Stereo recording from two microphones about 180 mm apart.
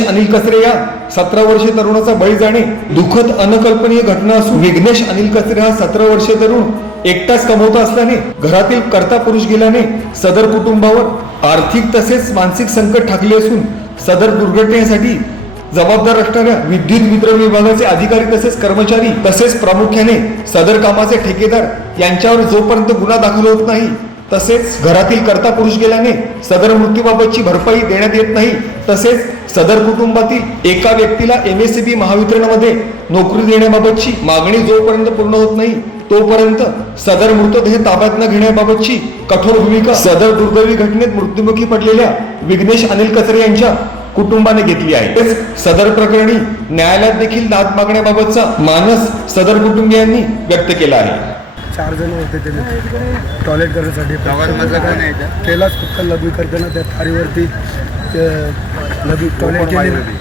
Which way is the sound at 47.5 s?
35° left (ahead or behind).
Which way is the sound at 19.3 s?
25° left (ahead or behind).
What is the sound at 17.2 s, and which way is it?
A man's voice, 25° left (ahead or behind).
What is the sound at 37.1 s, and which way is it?
A man's voice, 35° left (ahead or behind).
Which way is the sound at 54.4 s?
90° right.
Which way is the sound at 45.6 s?
40° left (ahead or behind).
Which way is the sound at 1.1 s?
30° left (ahead or behind).